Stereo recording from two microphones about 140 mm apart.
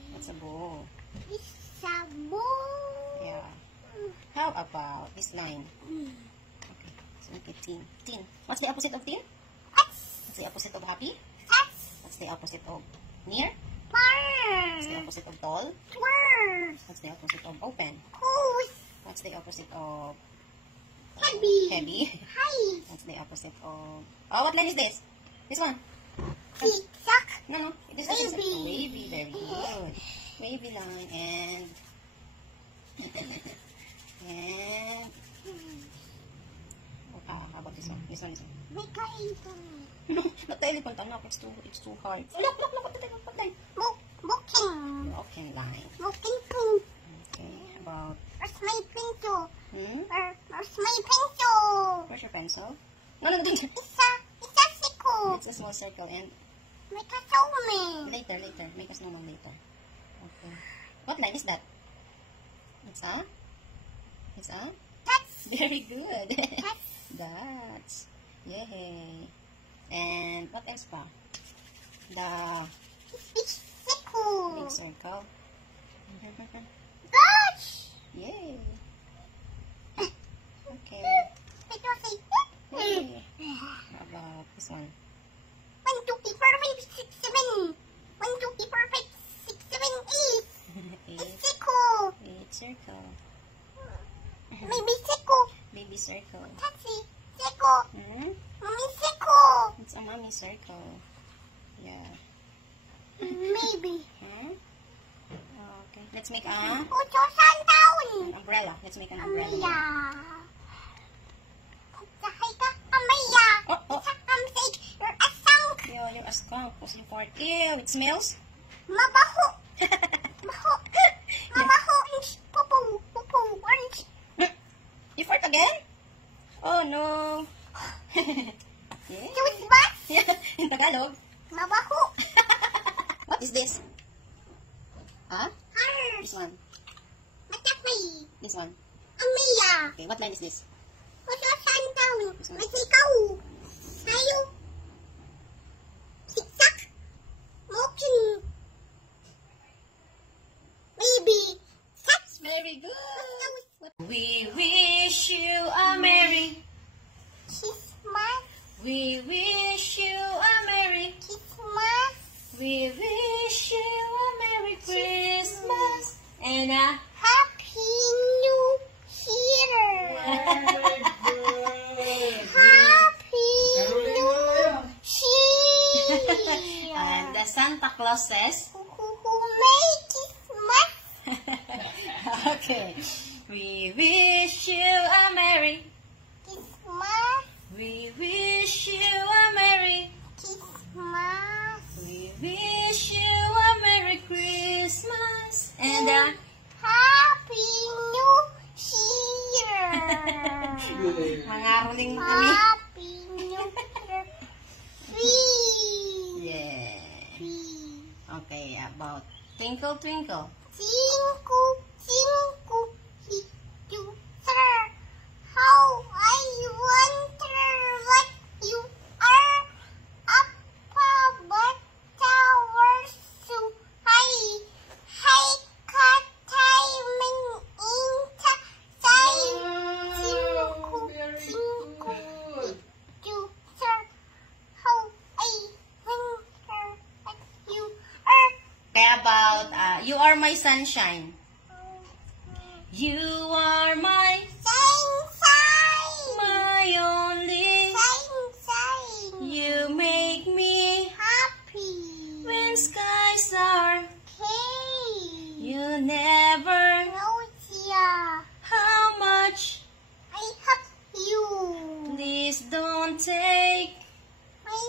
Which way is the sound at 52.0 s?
45° left (ahead or behind).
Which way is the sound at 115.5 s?
Centre (ahead or behind).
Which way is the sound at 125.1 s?
50° left (ahead or behind).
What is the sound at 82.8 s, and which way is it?
Babbling, centre (ahead or behind).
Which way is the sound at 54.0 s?
Centre (ahead or behind).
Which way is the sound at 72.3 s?
40° left (ahead or behind).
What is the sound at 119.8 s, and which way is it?
Goat, 55° left (ahead or behind).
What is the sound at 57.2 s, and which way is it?
A child's voice, centre (ahead or behind).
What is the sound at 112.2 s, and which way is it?
Child singing, centre (ahead or behind).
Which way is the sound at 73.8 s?
Centre (ahead or behind).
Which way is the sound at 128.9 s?
Centre (ahead or behind).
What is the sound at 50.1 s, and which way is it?
Babbling, 10° left (ahead or behind).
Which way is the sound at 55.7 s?
55° left (ahead or behind).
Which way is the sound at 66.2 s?
55° left (ahead or behind).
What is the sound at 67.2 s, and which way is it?
Music, 30° left (ahead or behind).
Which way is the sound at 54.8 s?
Centre (ahead or behind).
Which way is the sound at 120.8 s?
55° left (ahead or behind).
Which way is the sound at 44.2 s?
Centre (ahead or behind).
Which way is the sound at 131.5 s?
Centre (ahead or behind).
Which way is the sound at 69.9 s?
55° left (ahead or behind).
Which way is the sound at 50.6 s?
Centre (ahead or behind).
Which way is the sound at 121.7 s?
Centre (ahead or behind).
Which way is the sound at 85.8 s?
Centre (ahead or behind).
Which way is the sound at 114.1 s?
Centre (ahead or behind).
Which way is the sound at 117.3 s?
55° left (ahead or behind).